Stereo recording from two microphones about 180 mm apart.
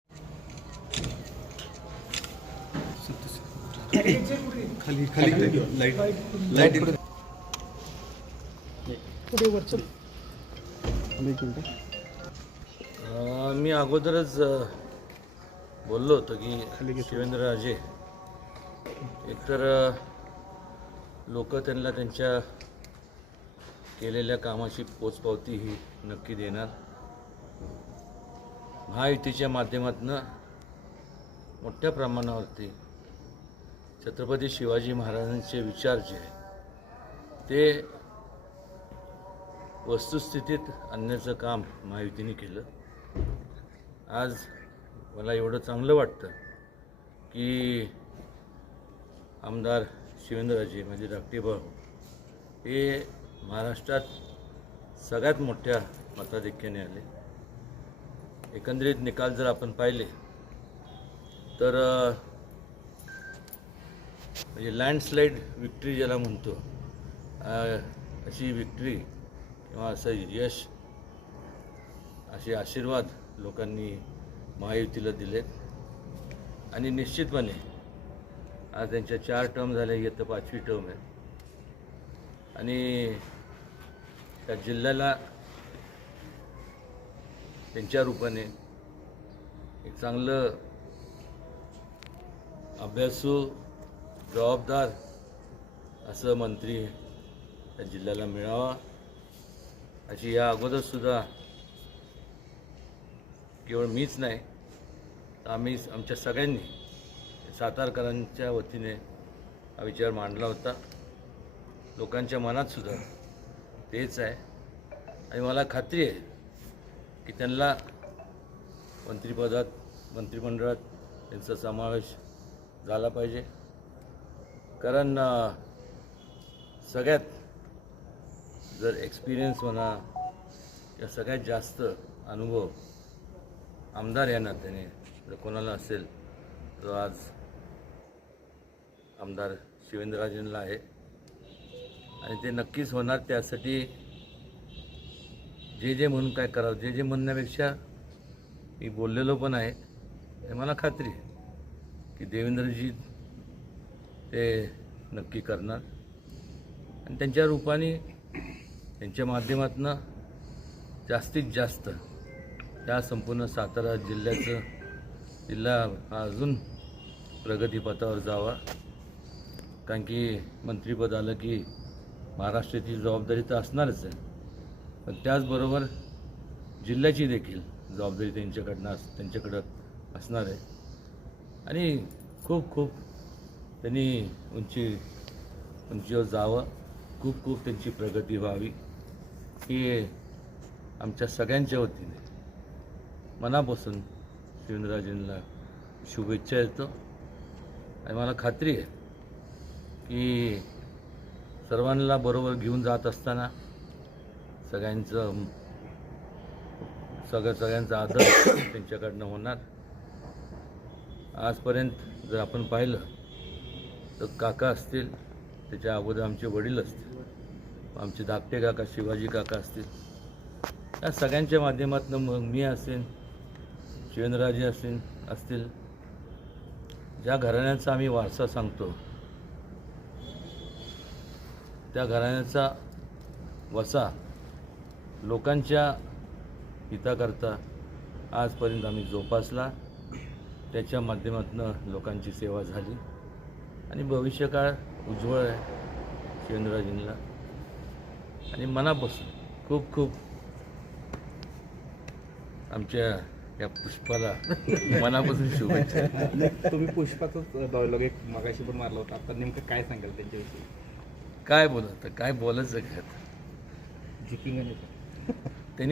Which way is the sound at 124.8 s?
10° right (ahead or behind).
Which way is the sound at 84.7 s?
10° right (ahead or behind).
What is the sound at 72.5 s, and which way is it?
A man's voice, 5° right (ahead or behind).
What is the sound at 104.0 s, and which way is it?
Speech, 10° right (ahead or behind).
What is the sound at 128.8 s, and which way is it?
Speech, 10° right (ahead or behind).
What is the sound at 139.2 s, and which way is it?
A man's voice, 10° right (ahead or behind).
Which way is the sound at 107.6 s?
10° right (ahead or behind).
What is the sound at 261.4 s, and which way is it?
A man's voice, 5° right (ahead or behind).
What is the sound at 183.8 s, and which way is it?
Speech, 10° right (ahead or behind).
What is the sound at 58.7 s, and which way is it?
Speech, 5° right (ahead or behind).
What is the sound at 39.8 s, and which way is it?
Speech, 10° right (ahead or behind).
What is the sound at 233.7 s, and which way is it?
Speech, 10° right (ahead or behind).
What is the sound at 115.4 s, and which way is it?
Speech, 5° right (ahead or behind).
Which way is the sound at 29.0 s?
10° right (ahead or behind).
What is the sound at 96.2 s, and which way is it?
A man's voice, 5° right (ahead or behind).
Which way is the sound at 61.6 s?
5° right (ahead or behind).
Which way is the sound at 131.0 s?
10° right (ahead or behind).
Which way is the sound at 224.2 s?
10° right (ahead or behind).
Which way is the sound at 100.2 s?
5° right (ahead or behind).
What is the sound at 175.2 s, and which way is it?
A man's voice, 5° right (ahead or behind).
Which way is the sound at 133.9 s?
10° right (ahead or behind).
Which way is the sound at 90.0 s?
10° right (ahead or behind).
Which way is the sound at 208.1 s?
45° right (ahead or behind).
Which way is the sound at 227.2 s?
10° right (ahead or behind).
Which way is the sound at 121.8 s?
10° right (ahead or behind).